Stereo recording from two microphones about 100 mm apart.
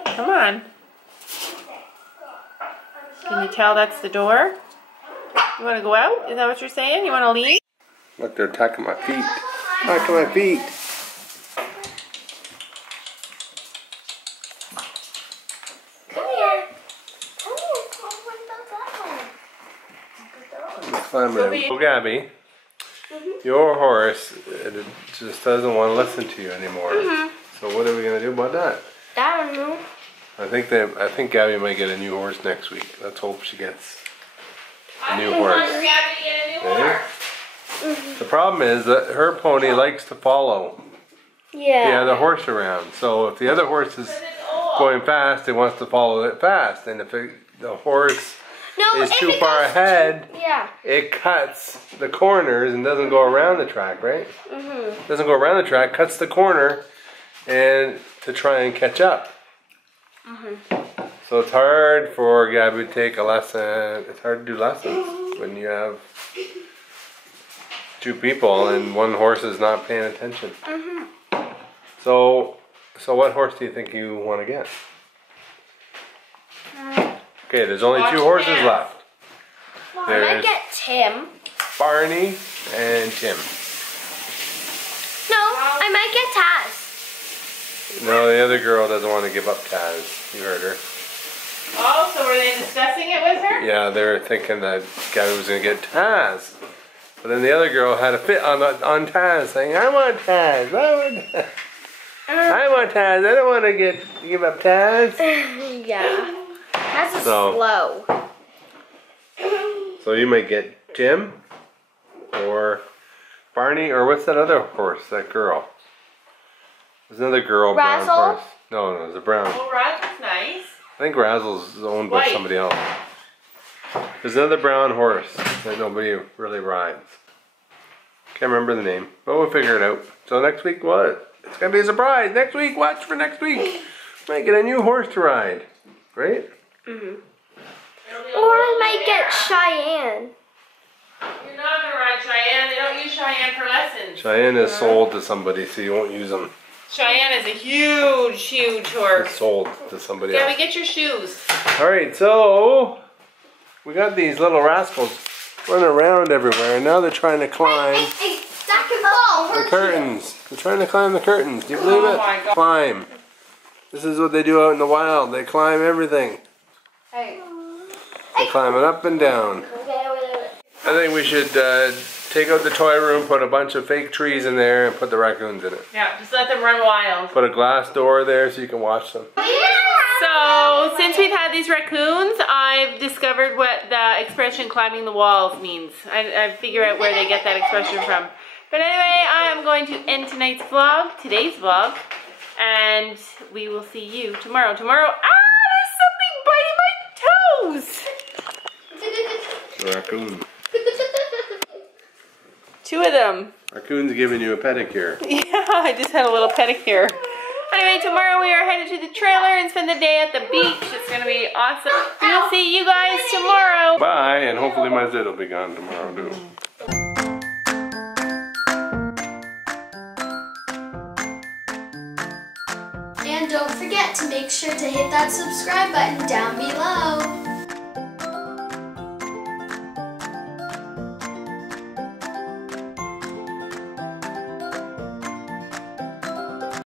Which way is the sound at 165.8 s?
Centre (ahead or behind).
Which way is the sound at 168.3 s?
Centre (ahead or behind).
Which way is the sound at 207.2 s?
25° right (ahead or behind).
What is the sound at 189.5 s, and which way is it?
Speech, 10° right (ahead or behind).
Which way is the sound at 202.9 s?
Centre (ahead or behind).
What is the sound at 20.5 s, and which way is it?
Dog, 5° right (ahead or behind).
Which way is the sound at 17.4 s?
Centre (ahead or behind).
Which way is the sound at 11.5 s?
5° right (ahead or behind).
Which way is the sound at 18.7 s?
5° right (ahead or behind).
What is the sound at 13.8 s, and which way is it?
Cutlery, centre (ahead or behind).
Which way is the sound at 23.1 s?
Centre (ahead or behind).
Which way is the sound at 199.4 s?
30° right (ahead or behind).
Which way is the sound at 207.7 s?
5° right (ahead or behind).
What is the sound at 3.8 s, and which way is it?
Speech, 5° right (ahead or behind).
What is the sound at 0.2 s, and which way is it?
Speech, 5° right (ahead or behind).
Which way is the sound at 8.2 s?
Centre (ahead or behind).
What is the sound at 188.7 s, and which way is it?
Speech, 10° right (ahead or behind).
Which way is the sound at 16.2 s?
5° right (ahead or behind).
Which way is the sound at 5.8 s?
15° right (ahead or behind).